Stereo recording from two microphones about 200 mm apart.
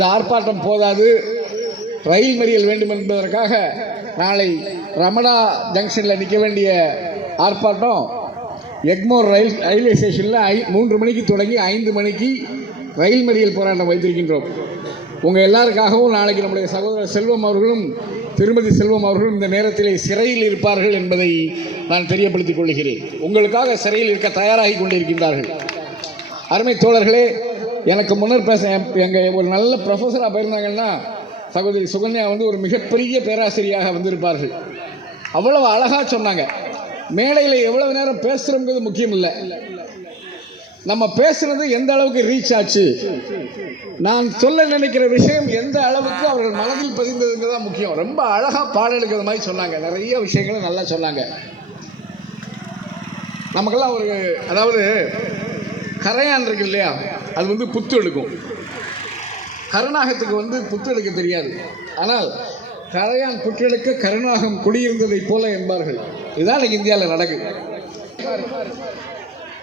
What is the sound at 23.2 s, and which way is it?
A man's voice, 25° right (ahead or behind).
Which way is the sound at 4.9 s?
50° right (ahead or behind).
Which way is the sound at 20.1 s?
30° right (ahead or behind).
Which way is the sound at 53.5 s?
30° right (ahead or behind).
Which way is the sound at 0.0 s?
25° right (ahead or behind).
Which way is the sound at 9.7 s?
35° right (ahead or behind).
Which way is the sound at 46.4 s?
30° right (ahead or behind).